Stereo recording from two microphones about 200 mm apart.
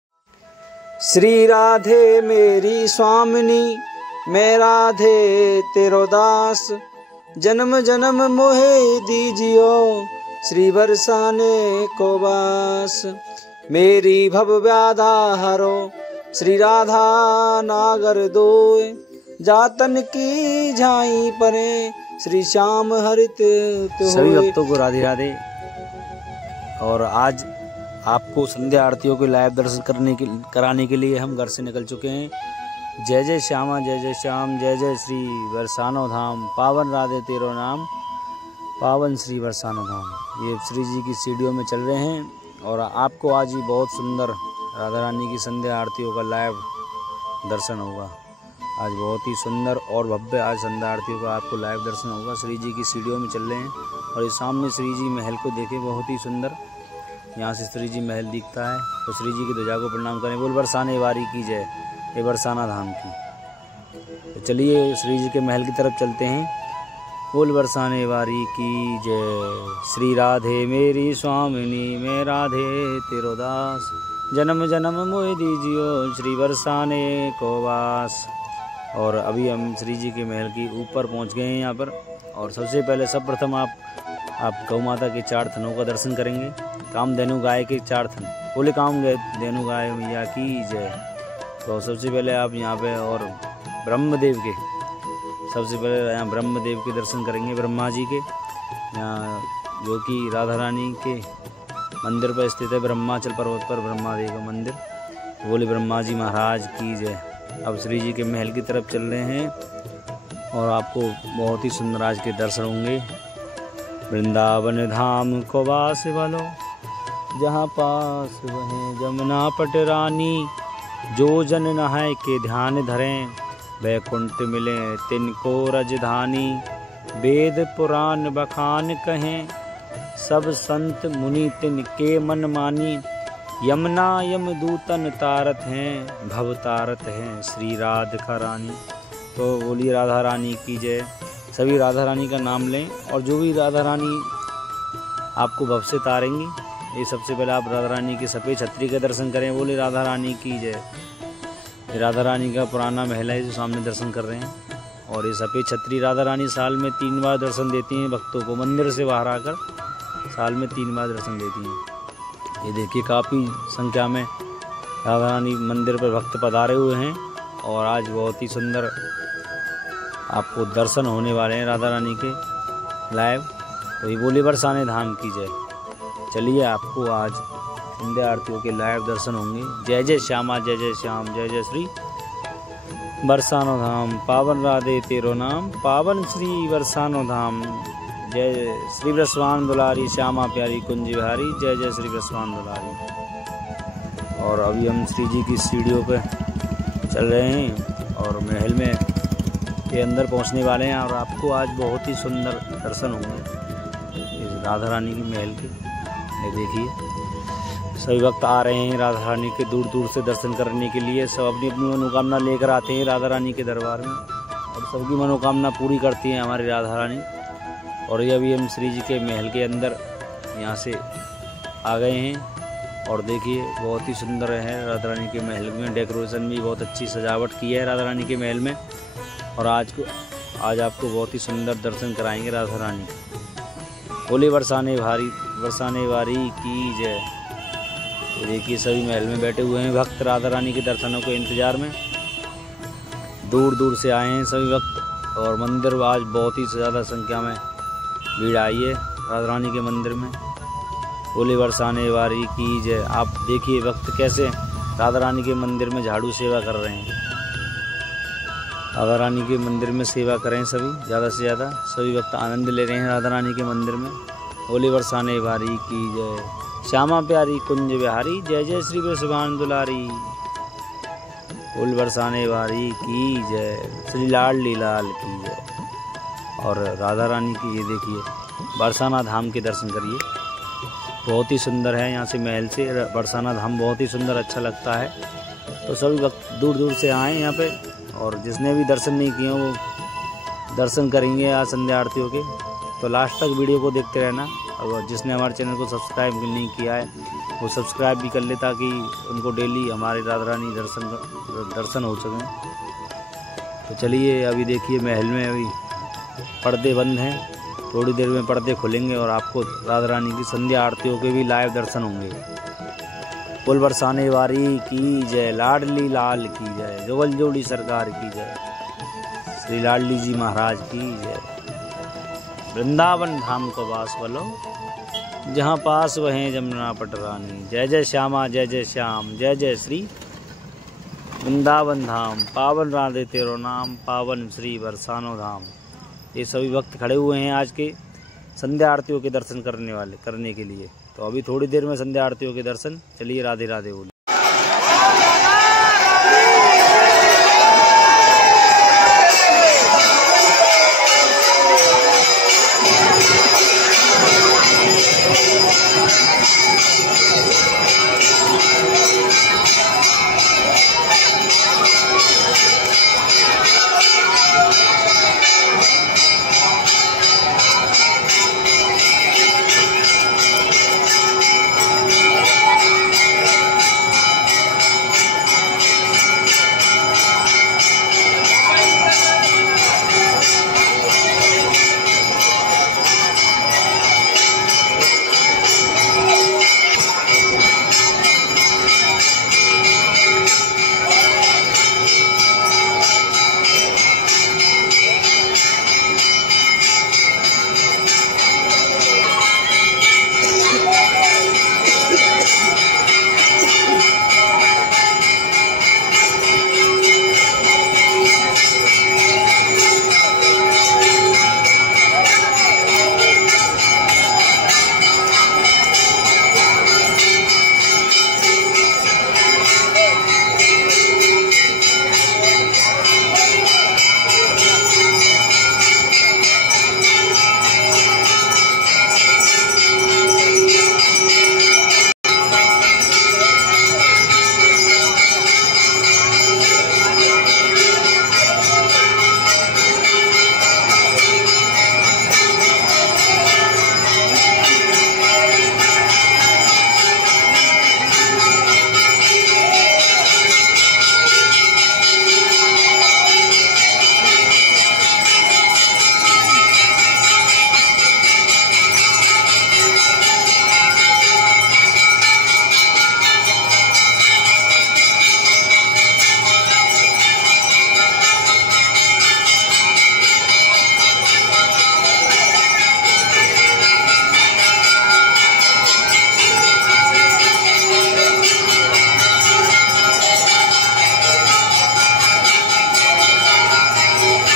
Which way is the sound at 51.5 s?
15° left (ahead or behind).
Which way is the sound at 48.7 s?
Centre (ahead or behind).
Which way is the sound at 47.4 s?
15° left (ahead or behind).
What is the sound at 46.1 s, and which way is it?
Speech, 15° left (ahead or behind).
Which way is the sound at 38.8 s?
20° left (ahead or behind).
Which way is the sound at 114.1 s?
10° left (ahead or behind).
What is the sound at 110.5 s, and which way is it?
Speech, centre (ahead or behind).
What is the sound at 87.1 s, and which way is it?
Music, centre (ahead or behind).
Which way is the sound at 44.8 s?
20° left (ahead or behind).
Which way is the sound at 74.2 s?
Centre (ahead or behind).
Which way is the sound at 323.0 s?
Centre (ahead or behind).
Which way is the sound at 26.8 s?
10° left (ahead or behind).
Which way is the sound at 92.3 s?
10° left (ahead or behind).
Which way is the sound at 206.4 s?
5° left (ahead or behind).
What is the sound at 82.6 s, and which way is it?
Speech, 5° left (ahead or behind).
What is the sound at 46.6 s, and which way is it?
Music, centre (ahead or behind).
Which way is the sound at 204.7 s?
5° left (ahead or behind).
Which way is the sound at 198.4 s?
5° left (ahead or behind).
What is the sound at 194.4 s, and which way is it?
Speech, 20° left (ahead or behind).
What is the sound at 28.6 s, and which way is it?
Speech, 40° left (ahead or behind).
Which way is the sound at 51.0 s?
Centre (ahead or behind).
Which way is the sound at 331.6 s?
10° left (ahead or behind).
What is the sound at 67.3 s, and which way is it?
Speech, 5° left (ahead or behind).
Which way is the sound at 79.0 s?
10° left (ahead or behind).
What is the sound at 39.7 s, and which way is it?
Speech, centre (ahead or behind).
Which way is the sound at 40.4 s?
15° left (ahead or behind).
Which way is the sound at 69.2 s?
Centre (ahead or behind).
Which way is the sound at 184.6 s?
5° left (ahead or behind).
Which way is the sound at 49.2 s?
15° left (ahead or behind).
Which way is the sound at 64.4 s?
10° left (ahead or behind).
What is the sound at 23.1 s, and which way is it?
Speech, 10° left (ahead or behind).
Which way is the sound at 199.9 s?
5° left (ahead or behind).